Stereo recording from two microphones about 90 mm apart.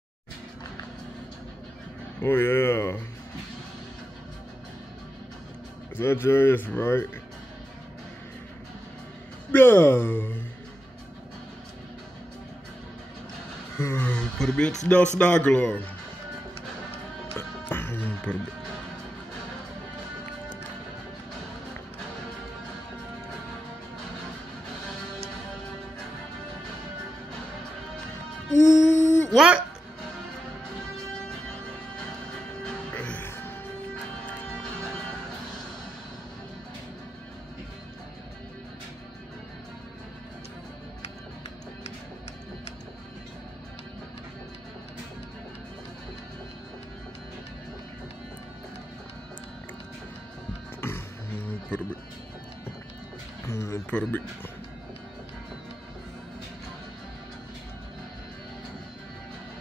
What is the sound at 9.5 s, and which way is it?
Speech, 25° left (ahead or behind).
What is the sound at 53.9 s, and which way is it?
Speech, 15° left (ahead or behind).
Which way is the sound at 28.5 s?
30° left (ahead or behind).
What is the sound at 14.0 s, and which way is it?
Speech, 10° left (ahead or behind).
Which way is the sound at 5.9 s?
25° left (ahead or behind).